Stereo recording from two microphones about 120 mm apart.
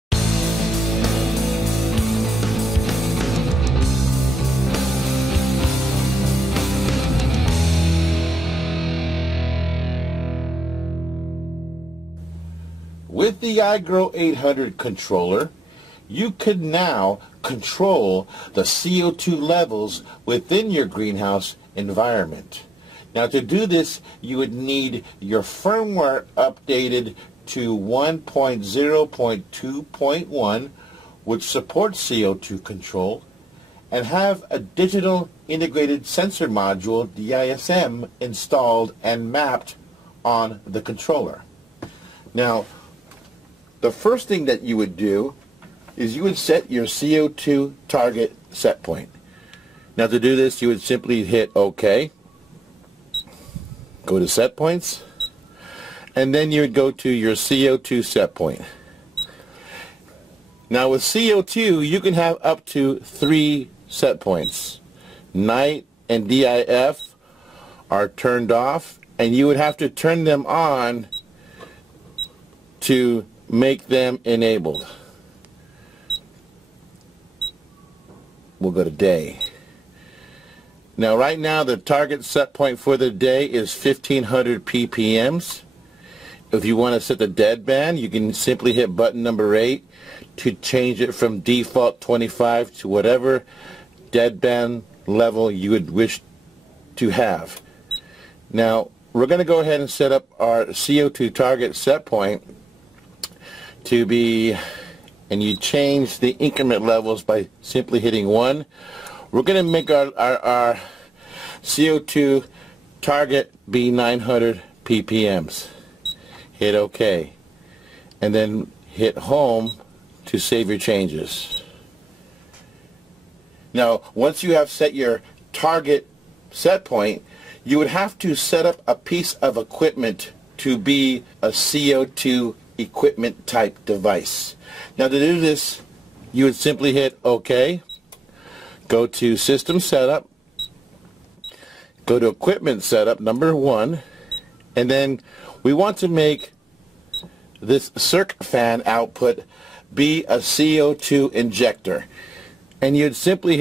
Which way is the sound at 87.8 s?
Centre (ahead or behind).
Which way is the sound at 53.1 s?
Centre (ahead or behind).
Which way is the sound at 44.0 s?
5° left (ahead or behind).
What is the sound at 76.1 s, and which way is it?
Beep, centre (ahead or behind).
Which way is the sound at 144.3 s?
Centre (ahead or behind).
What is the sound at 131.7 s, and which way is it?
Speech, centre (ahead or behind).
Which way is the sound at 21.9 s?
45° left (ahead or behind).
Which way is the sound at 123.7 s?
Centre (ahead or behind).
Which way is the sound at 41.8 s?
40° left (ahead or behind).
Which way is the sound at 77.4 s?
Centre (ahead or behind).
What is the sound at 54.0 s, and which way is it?
Speech, centre (ahead or behind).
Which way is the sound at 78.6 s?
Centre (ahead or behind).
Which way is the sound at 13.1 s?
40° left (ahead or behind).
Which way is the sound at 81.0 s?
Centre (ahead or behind).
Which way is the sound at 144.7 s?
Centre (ahead or behind).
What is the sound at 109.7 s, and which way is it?
Speech, centre (ahead or behind).